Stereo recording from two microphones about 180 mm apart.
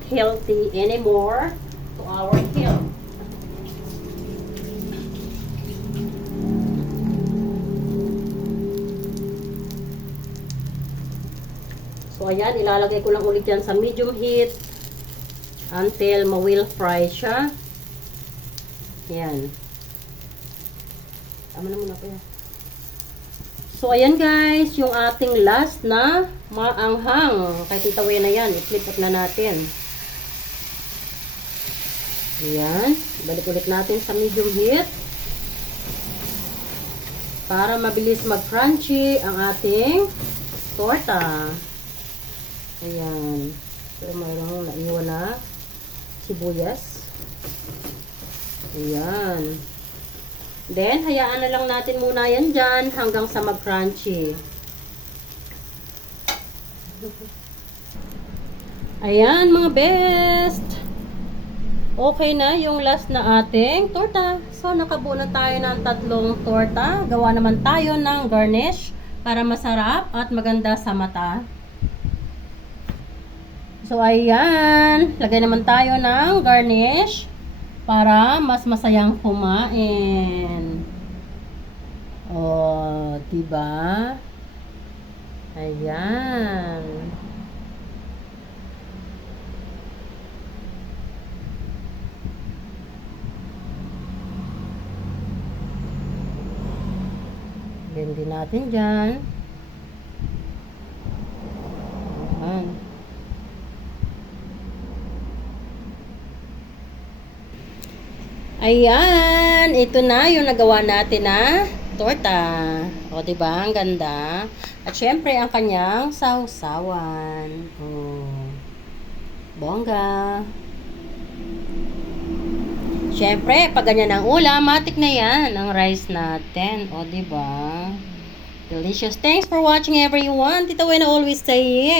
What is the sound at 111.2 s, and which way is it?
A woman's voice, 15° left (ahead or behind).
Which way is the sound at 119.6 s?
25° left (ahead or behind).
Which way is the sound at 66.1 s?
15° right (ahead or behind).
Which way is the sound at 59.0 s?
25° right (ahead or behind).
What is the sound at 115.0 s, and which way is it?
A woman's voice, 25° left (ahead or behind).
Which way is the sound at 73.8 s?
10° right (ahead or behind).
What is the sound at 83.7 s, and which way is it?
Speech, 20° right (ahead or behind).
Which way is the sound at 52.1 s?
20° right (ahead or behind).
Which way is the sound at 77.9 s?
35° right (ahead or behind).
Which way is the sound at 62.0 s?
35° right (ahead or behind).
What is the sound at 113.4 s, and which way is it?
A woman's voice, centre (ahead or behind).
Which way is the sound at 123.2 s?
20° left (ahead or behind).